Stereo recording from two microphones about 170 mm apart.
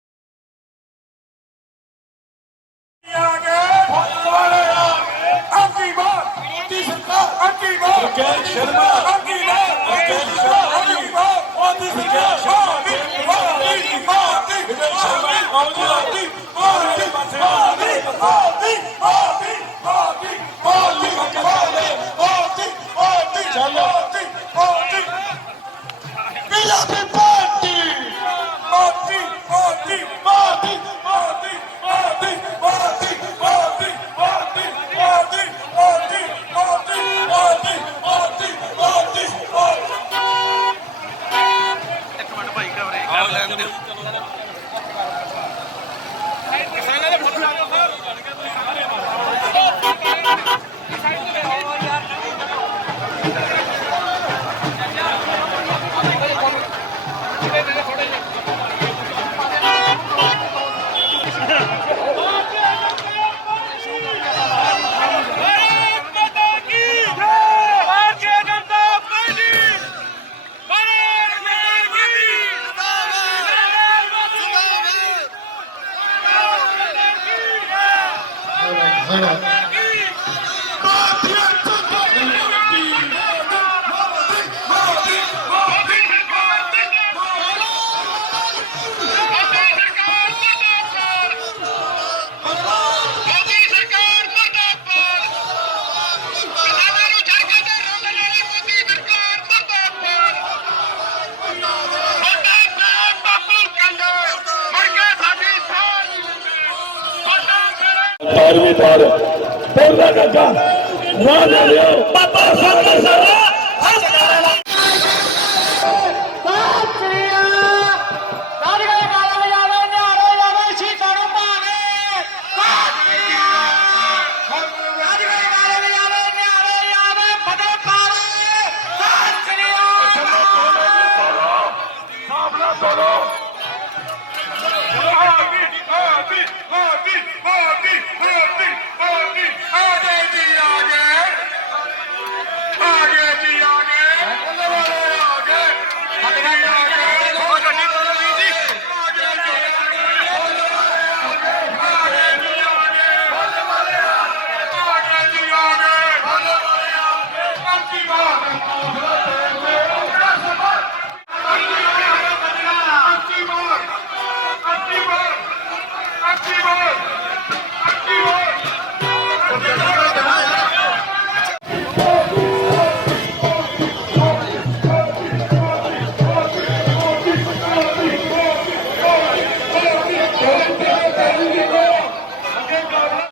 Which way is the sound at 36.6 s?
25° left (ahead or behind).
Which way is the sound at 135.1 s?
40° right (ahead or behind).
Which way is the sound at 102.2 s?
50° left (ahead or behind).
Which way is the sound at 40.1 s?
5° left (ahead or behind).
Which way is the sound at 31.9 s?
10° left (ahead or behind).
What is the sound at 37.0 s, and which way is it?
Music, 15° left (ahead or behind).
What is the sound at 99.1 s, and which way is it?
Music, 85° left.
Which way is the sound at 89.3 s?
65° left (ahead or behind).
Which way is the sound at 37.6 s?
30° left (ahead or behind).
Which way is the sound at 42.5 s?
5° left (ahead or behind).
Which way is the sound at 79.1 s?
25° right (ahead or behind).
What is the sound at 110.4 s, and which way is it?
A man's voice, 50° left (ahead or behind).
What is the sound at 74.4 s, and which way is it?
Run, 50° left (ahead or behind).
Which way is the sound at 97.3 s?
65° left (ahead or behind).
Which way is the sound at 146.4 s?
10° right (ahead or behind).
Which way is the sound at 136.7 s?
50° right (ahead or behind).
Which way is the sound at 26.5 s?
Centre (ahead or behind).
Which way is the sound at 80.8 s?
20° right (ahead or behind).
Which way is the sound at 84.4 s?
20° right (ahead or behind).